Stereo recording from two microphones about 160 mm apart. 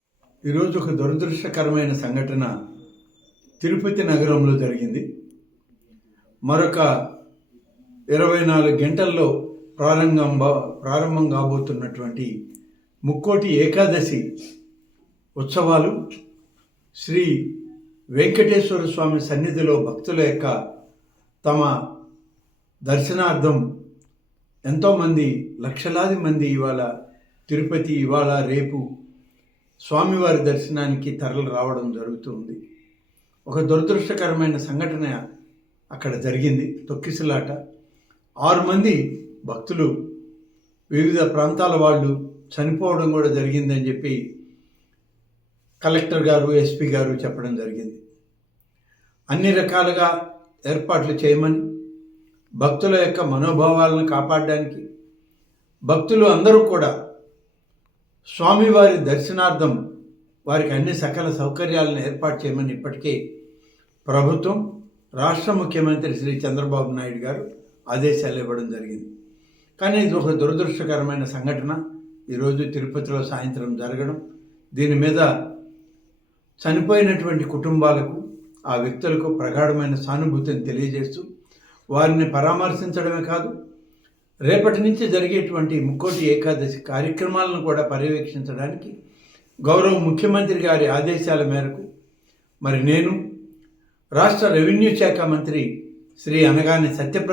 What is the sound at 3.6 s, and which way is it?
A man's voice, 10° right (ahead or behind).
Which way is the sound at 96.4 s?
15° right (ahead or behind).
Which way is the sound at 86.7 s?
10° right (ahead or behind).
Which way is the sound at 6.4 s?
10° right (ahead or behind).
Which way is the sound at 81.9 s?
15° right (ahead or behind).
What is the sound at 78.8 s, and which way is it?
A man's voice, 10° right (ahead or behind).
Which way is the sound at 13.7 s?
10° right (ahead or behind).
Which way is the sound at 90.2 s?
10° right (ahead or behind).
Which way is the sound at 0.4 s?
15° right (ahead or behind).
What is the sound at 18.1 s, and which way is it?
A man's voice, 30° right (ahead or behind).